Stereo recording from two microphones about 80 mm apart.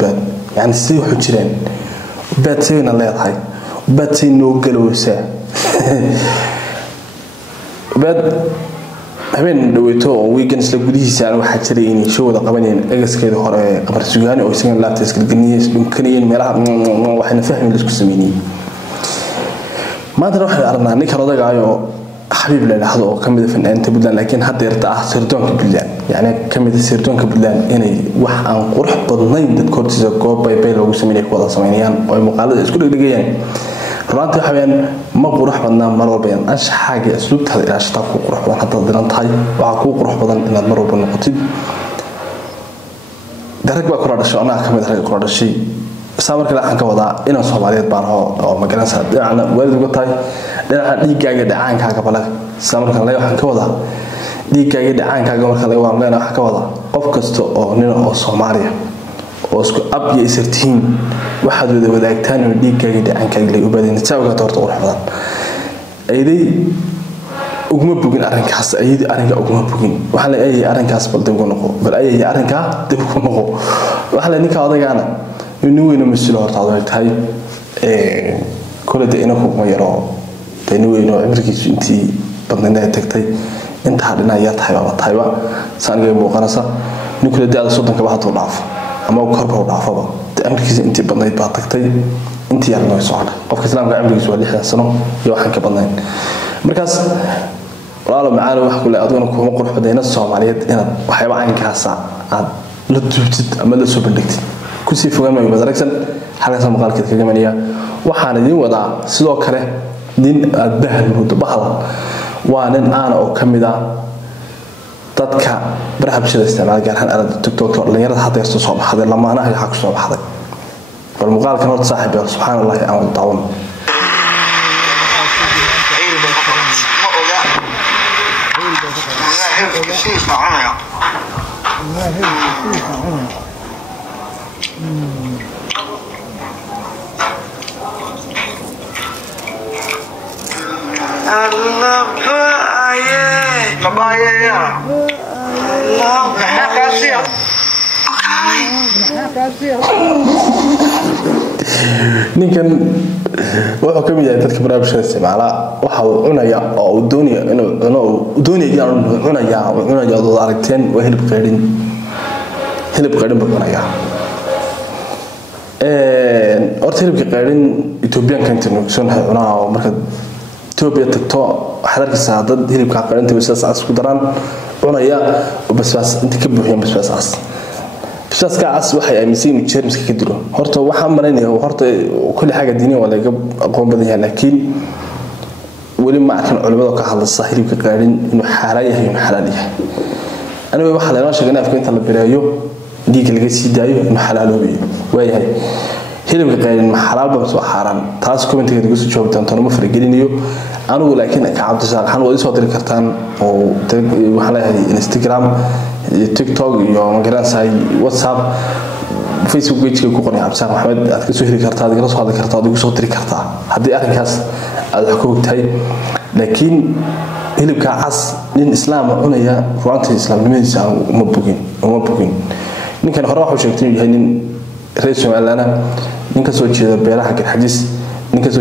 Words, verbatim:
bad yani si wuxuu jireen bad sayna leedahay bad sayna oo galowsa bad habeen dhaweyto oo weekends la gudihiisa aan waxa jiray in showda qabaneen egaskeeda hore qabar sugaani oo isaga laabta iska ganiyay dhunkanayeen meelaha waxayna fahmin la isku sameeyay maanta waxa arnaa ninka odaga ayo حبيب لا هذا كمل في أنت بدلان لكن هذا يرتاح سيرتون كبدلان يعني كمل سيرتون كبدلان إني وح عن قرح بدنين تذكر تذكر باي باي لو سمينك ولا سمينيان ومقالة إسكول دقيقين رانت حبيان ما قرح بدنا مرة بين أش حاجة أسلوب هذا الأشتاق قرح بدن حتى دلان تاي وعقو قرح بدن إن مرة بين القطيب درك بقرار الشيء أنا كمل درك بقرار الشيء سامر كلا عن كوضع إن صوماليات بارها أو مكان ساد يعني وارد قطعي لأن ديجا جد عن كذا بلغ سامر كلا يوحنا كوضع ديجا جد عن كذا مرة كلا يوحنا لنا كوضع قفكستو أو نينا أو صوماليا أو سك أبي يسرتين واحد وده وده تاني ديجا جد عن كذا وبعدين تساوي كتورت ورحمة أيدي أقوم بقول أرنك حس أيدي أرنك أقوم بقول وحلا أي أرنك حس بلدقون نقو بل أي أرنك تبقون نقو وحلا نيك هذا جانا إنه إنه مسلوه تعذرت هاي كل ده إنه ما يراه إنه إنه أمريكي أنتي بدنا تكتي أنت هذا يا تحيا وتحيا سانجي مقارنة نقول ده على صوتك بعض الضعف أما وكربه الضعف بقى أمريكي أنتي بدنا يبقى تكتي أنتي على نوع صعدة قف كلام أمريكي سؤال لحد سنة يوحنا كبدنا مركز والله معانا وح كل أدوان كم قرح بدينا الصوم عليه هنا وحيوان عن كاسع عاد لا تبتد أما لا سوبرلكت كسي فوق ما يبغى دركسن حاجة سامقال كده كمانية وحنا دين وضع سلوك كره دين الدهن هو بحر وأنا أنا أو كم ده تذكر برهب شيء استعمال قال أنا تيك توك اللي يرد حتى يستصوب هذا لما أنا هي حق صوب هذا والمقال كان صاحب سبحان الله أو تعاون ninkan wuxuu ka mid yahay dadka barnaamijka isticmaala waxa uu cunaya oo uu doonayo inuu cuno doonayo inuu cunaya oo cunaya oo aragteen waa hilib qeedin hilib qeedin buu cunaya ee horta hilibka qeedin Ethiopian kan intuu soo cunaa oo marka Ethiopia tagto xadarkiisa dad hilibka qeedinta bisas isku daraan cunaya oo basbaas inta ka buuxiyo basbaas بس كعس وحي أمسين وتشرمس كدرو هرت وحمرني وهرت وكل حاجة دينية ولا جب أقوم بديها لكن ولما كان علماء كحل الصحيح وكقارن إنه حريه يوم حلاليه أنا بحال أنا شغلنا في كنت على برايو ديك اللي جالس يدايو إنه حلاله بيه وهي هي هي اللي بقارن حلال بس وحرام تاس كومنت كده جالس تشوف تنتظر مفرق جدينيو أنا ولكن كعبد الزال حن ودي صوت الكرتان أو وحلا هي إنستغرام تيك توك يوم قرأنا ساي واتساب فيسبوك بيج كوكوني عبد محمد أذكر هذه كرتا هذه قصة هذه كرتا هذه صوت الكرتا هذه أخر كاس الحكومة تاي لكن اللي بكعس للإسلام هنا يا فرنت الإسلام لمن يساو مبوكين ومبوكين نكن خراح وشكتين هني رئيس معلنا نكسر شيء بيرح الحديث نكسر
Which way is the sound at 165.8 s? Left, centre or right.
Right.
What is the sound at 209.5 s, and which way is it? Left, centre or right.
Speech, right.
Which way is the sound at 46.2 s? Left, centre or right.
Right.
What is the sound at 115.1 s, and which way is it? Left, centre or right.
A man's voice, right.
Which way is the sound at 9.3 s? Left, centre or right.
Right.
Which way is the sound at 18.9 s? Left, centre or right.
Right.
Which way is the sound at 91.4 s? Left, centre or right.
Right.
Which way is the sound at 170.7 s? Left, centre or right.
Right.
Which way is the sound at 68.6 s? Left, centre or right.
Right.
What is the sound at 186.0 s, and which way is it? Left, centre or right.
A man's voice, right.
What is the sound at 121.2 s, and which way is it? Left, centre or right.
A man's voice, right.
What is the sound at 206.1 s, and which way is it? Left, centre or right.
Speech, right.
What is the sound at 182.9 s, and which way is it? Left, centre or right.
A man's voice, right.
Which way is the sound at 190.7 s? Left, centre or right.
Right.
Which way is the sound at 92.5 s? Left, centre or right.
Right.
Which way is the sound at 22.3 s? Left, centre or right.
Right.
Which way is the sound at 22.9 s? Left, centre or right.
Right.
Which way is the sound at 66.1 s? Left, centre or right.
Right.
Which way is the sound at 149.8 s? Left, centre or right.
Right.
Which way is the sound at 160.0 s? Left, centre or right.
Right.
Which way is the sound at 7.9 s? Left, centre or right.
Right.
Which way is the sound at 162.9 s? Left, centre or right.
Right.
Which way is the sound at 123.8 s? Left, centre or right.
Left.